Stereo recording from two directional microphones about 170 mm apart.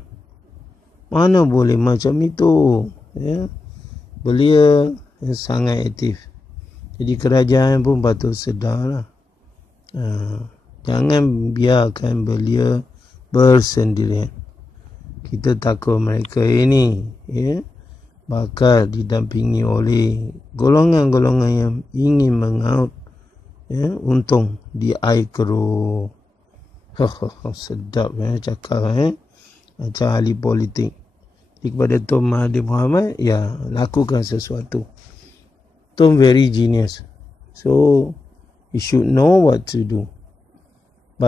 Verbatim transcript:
Mana boleh macam itu, ya. Belia sangat aktif. Jadi kerajaan pun patut sedarlah. Ha, jangan biarkan belia bersendirian. Kita takut mereka ini, ya, bakal didampingi oleh golongan-golongan yang ingin mengaut, ya, untung di air keruh. Sedap, ya, cakap, ya, macam ahli politik. Jadi kepada Tuan Mahathir Mohamad, ya, lakukan sesuatu. Tuan very genius, so you should know what to do.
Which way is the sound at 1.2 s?
20° left (ahead or behind).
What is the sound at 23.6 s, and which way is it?
Speech, 20° left (ahead or behind).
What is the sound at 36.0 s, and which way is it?
Speech, 25° left (ahead or behind).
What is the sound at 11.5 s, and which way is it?
Speech, 25° left (ahead or behind).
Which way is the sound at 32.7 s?
20° left (ahead or behind).